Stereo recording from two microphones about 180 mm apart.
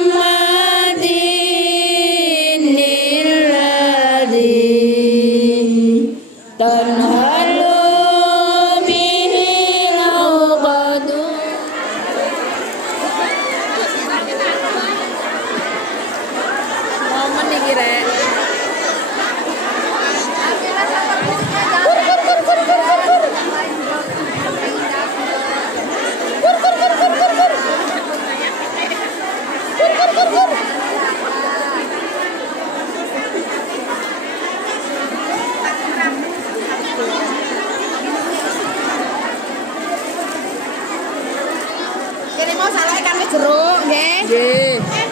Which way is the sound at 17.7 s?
15° left (ahead or behind).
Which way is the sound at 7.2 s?
40° left (ahead or behind).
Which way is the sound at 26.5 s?
25° left (ahead or behind).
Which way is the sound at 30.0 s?
25° left (ahead or behind).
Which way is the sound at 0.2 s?
40° left (ahead or behind).